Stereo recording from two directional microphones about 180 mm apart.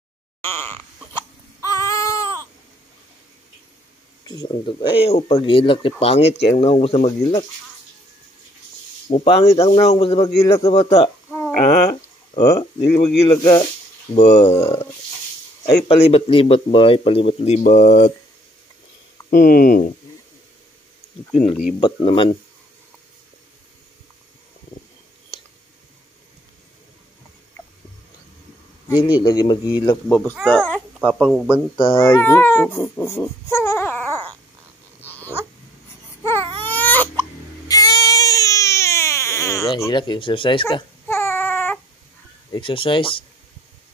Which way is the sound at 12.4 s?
20° left (ahead or behind).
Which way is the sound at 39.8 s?
25° left (ahead or behind).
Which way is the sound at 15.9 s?
35° left (ahead or behind).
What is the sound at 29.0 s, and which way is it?
Speech, 25° left (ahead or behind).